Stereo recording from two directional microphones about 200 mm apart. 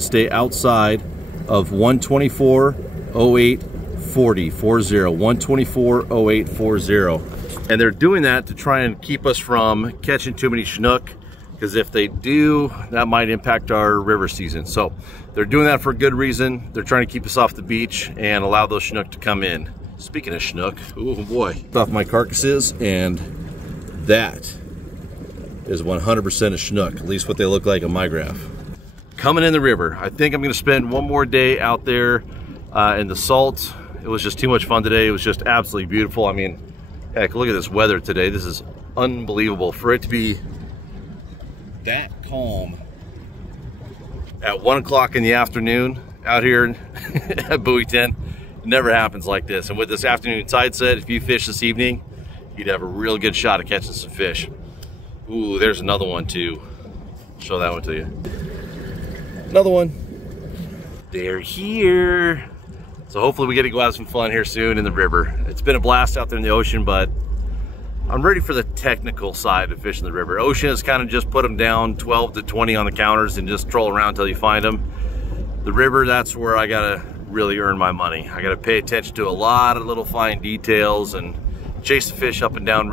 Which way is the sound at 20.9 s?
Centre (ahead or behind).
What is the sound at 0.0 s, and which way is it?
Speech, centre (ahead or behind).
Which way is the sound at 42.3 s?
60° right (ahead or behind).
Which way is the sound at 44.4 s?
5° right (ahead or behind).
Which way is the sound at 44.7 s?
5° left (ahead or behind).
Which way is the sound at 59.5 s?
Centre (ahead or behind).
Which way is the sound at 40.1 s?
15° right (ahead or behind).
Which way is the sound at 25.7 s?
5° right (ahead or behind).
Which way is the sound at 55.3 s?
5° right (ahead or behind).